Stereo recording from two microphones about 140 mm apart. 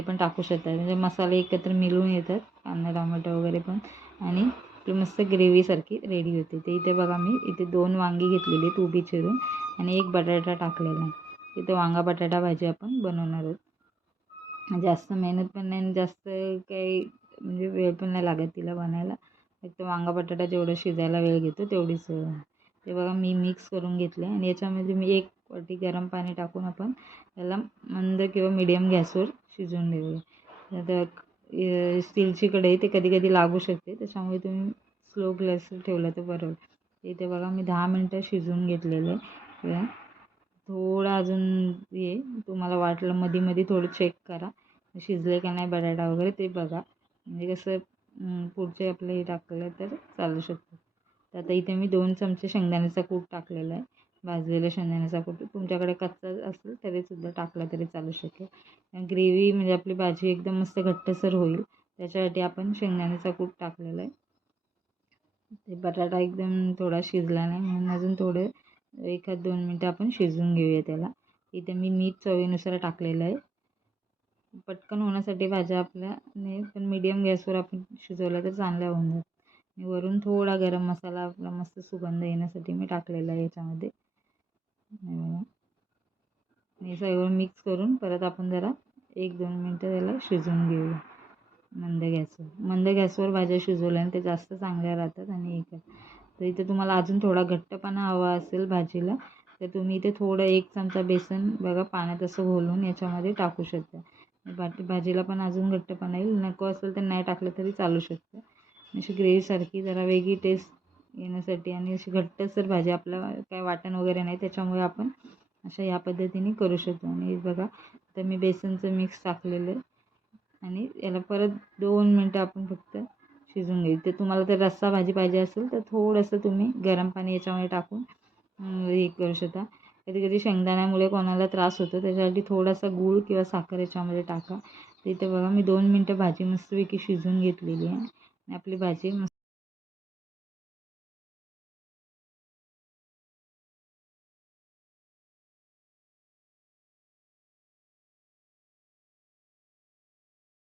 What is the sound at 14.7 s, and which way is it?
Speech, 20° right (ahead or behind).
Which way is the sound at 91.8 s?
15° right (ahead or behind).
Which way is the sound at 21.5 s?
15° right (ahead or behind).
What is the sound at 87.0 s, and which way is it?
Speech, 20° right (ahead or behind).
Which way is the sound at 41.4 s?
10° right (ahead or behind).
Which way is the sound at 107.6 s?
20° right (ahead or behind).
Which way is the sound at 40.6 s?
20° right (ahead or behind).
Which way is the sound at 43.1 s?
15° right (ahead or behind).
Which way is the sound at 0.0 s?
20° right (ahead or behind).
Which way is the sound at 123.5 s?
15° right (ahead or behind).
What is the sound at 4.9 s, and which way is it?
Speech, 20° right (ahead or behind).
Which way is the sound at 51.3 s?
20° right (ahead or behind).